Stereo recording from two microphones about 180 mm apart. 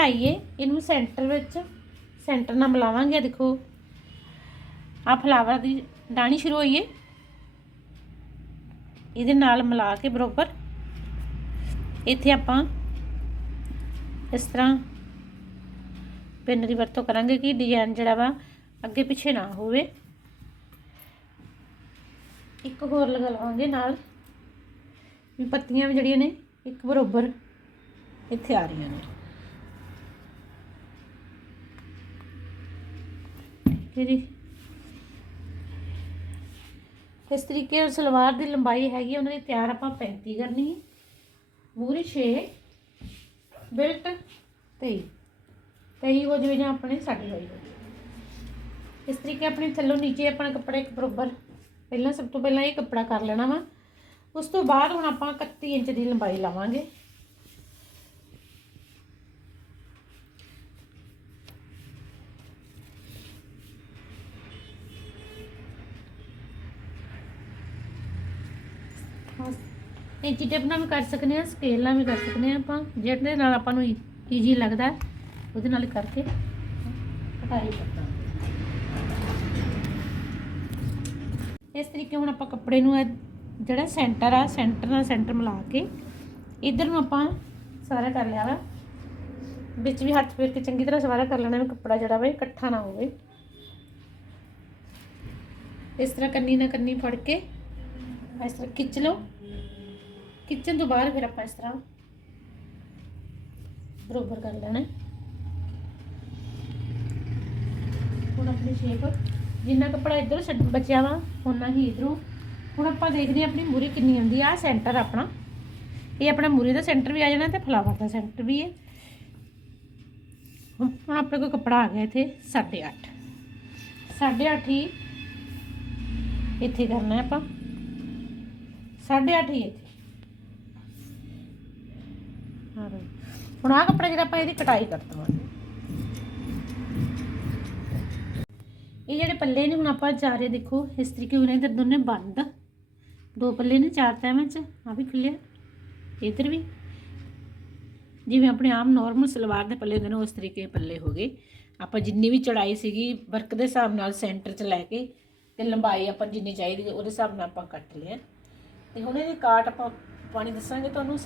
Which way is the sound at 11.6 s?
Centre (ahead or behind).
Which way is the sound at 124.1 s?
5° left (ahead or behind).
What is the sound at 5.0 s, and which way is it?
A woman's voice, 10° right (ahead or behind).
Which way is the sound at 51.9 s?
5° right (ahead or behind).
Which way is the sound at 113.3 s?
25° right (ahead or behind).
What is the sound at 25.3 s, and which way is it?
A woman's voice, 15° right (ahead or behind).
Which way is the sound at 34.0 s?
15° right (ahead or behind).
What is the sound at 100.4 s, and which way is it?
A woman's voice, 45° left (ahead or behind).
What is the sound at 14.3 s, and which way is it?
A woman's voice, 5° left (ahead or behind).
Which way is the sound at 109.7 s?
5° right (ahead or behind).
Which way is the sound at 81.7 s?
5° right (ahead or behind).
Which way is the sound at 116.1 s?
5° right (ahead or behind).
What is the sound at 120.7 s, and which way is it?
A woman's voice, centre (ahead or behind).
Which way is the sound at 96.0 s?
50° left (ahead or behind).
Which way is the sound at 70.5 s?
Centre (ahead or behind).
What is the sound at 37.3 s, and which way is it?
A woman's voice, 20° right (ahead or behind).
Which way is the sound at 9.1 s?
Centre (ahead or behind).